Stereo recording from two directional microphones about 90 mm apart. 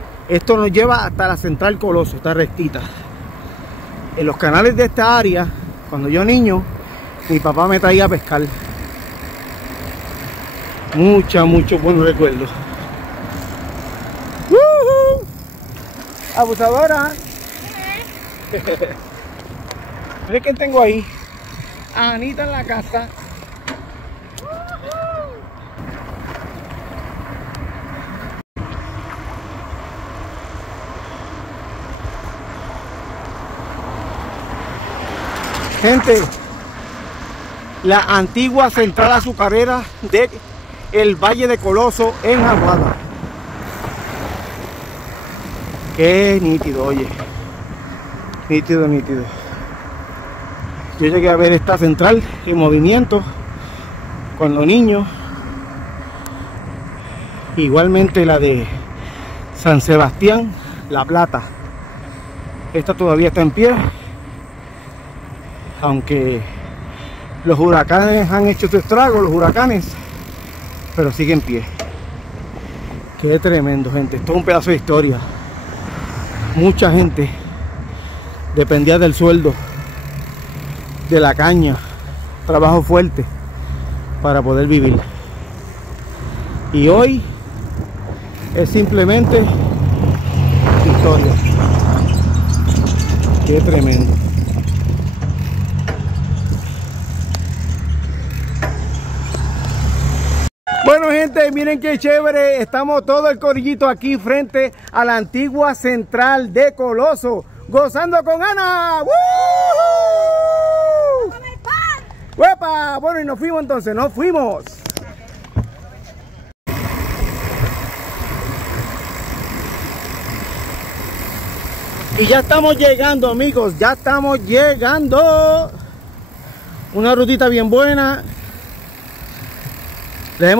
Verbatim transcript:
Esto nos lleva hasta la Central Coloso, está rectita. En los canales de esta área, cuando yo niño, mi papá me traía a pescar. Mucha, muchos buenos recuerdos. ¡Uh-huh! Abusadora. Mira quién tengo ahí. A Anita en la casa. Gente, la antigua central azucarera de el Valle de Coloso en Aguada. Qué nítido, oye. Nítido, nítido. Yo llegué a ver esta central en movimiento cuando niño. Igualmente la de San Sebastián, La Plata. Esta todavía está en pie. Aunque los huracanes han hecho su estrago, los huracanes, pero sigue en pie. Qué tremendo, gente. Esto es un pedazo de historia. Mucha gente dependía del sueldo, de la caña, trabajo fuerte para poder vivir. Y hoy es simplemente historia. Qué tremendo. Bueno, gente, miren qué chévere. Estamos todo el corillito aquí frente a la antigua central de Coloso, gozando con Ana. ¡Woo! ¡Huepa! Bueno, y nos fuimos entonces, nos fuimos. Y ya estamos llegando, amigos, ya estamos llegando. Una rutita bien buena.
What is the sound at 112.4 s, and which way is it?
Speech, 20° left (ahead or behind).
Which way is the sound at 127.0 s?
60° left (ahead or behind).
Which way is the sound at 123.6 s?
35° left (ahead or behind).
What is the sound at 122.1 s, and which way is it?
Speech, 65° left (ahead or behind).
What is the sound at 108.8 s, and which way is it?
Howl, 15° left (ahead or behind).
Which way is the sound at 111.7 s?
50° left (ahead or behind).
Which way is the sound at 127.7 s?
65° left (ahead or behind).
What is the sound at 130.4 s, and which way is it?
Speech, 35° left (ahead or behind).